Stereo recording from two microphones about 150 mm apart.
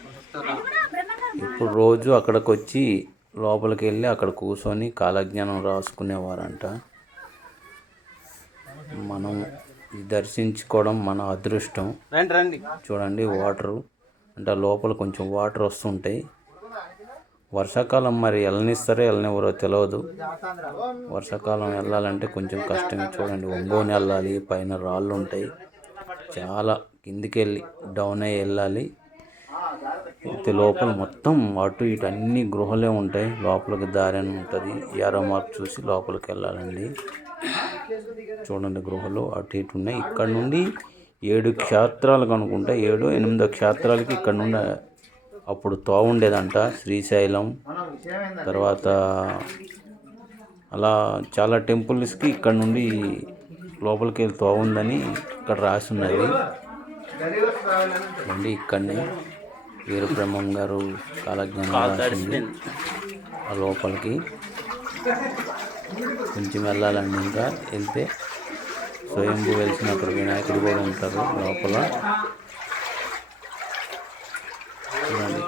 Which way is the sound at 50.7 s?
10° left (ahead or behind).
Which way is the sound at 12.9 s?
15° left (ahead or behind).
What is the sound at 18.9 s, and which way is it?
A man's voice, 15° left (ahead or behind).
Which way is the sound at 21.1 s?
15° left (ahead or behind).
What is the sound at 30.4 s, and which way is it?
A man's voice, 10° left (ahead or behind).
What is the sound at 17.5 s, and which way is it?
Speech, 15° left (ahead or behind).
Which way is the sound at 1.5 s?
10° left (ahead or behind).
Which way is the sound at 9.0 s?
20° left (ahead or behind).